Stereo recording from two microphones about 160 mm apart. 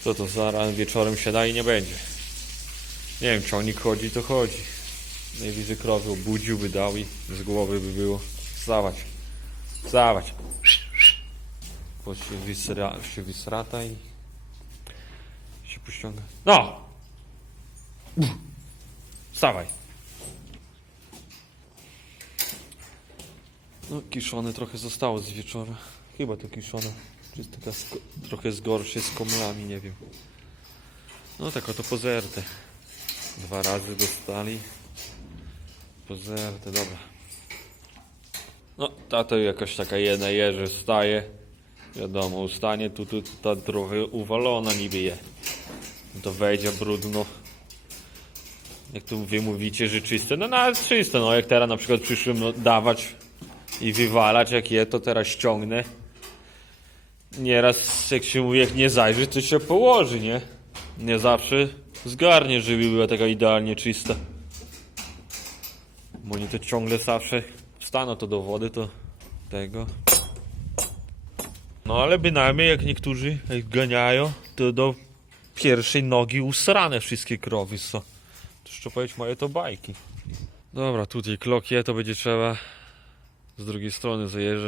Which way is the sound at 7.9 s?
20° left (ahead or behind).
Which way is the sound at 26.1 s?
25° right (ahead or behind).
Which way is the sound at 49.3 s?
5° left (ahead or behind).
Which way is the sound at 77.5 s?
30° left (ahead or behind).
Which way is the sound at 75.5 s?
20° left (ahead or behind).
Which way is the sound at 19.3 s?
10° left (ahead or behind).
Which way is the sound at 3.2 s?
5° right (ahead or behind).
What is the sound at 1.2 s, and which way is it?
Speech, 5° right (ahead or behind).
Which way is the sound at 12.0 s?
20° left (ahead or behind).